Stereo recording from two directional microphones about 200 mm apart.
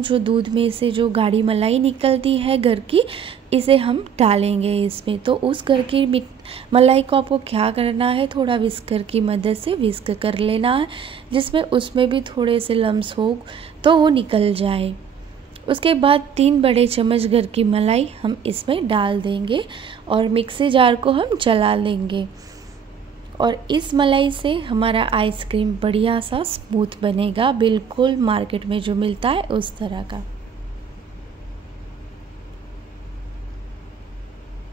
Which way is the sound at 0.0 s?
25° right (ahead or behind).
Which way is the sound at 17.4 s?
30° right (ahead or behind).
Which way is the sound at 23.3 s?
20° right (ahead or behind).